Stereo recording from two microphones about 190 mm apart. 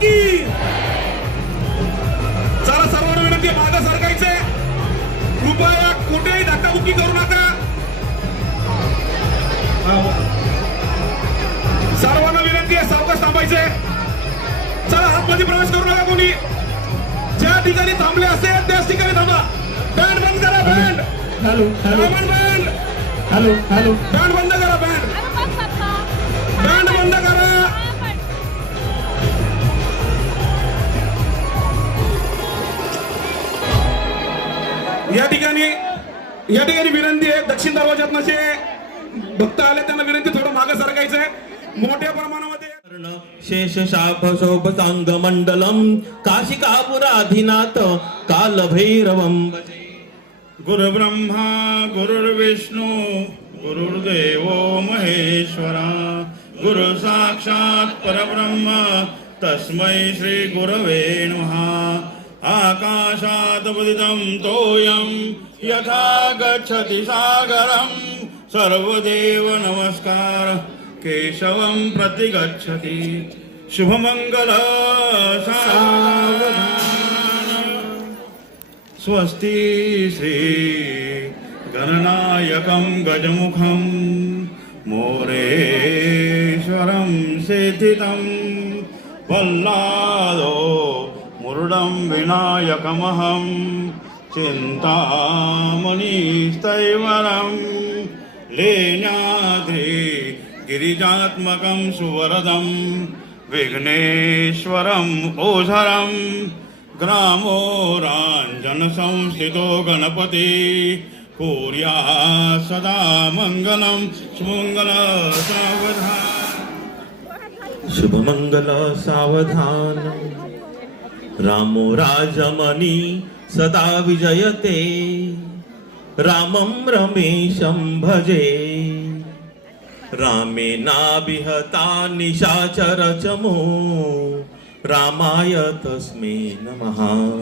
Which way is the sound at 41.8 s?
70° right (ahead or behind).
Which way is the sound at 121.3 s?
65° right (ahead or behind).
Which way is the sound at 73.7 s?
65° right (ahead or behind).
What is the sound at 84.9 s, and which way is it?
Mantra, 65° right (ahead or behind).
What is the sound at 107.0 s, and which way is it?
Mantra, 25° right (ahead or behind).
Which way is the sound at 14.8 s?
75° right (ahead or behind).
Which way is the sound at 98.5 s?
45° right (ahead or behind).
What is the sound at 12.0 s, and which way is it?
Music, 70° right (ahead or behind).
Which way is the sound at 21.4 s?
65° right (ahead or behind).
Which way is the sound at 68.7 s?
40° right (ahead or behind).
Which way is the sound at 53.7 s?
55° right (ahead or behind).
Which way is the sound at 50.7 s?
60° right (ahead or behind).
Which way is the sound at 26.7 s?
70° right (ahead or behind).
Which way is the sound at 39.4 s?
75° right (ahead or behind).